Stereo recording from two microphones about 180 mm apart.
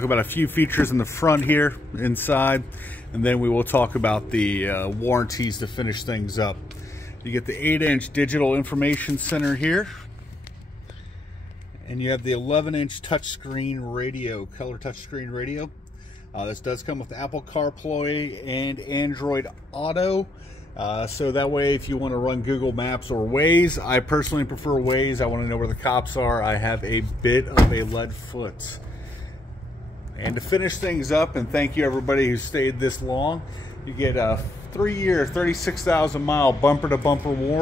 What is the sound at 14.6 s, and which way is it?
Speech, 45° left (ahead or behind).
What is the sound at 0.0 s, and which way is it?
Speech, 10° left (ahead or behind).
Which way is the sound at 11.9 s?
30° left (ahead or behind).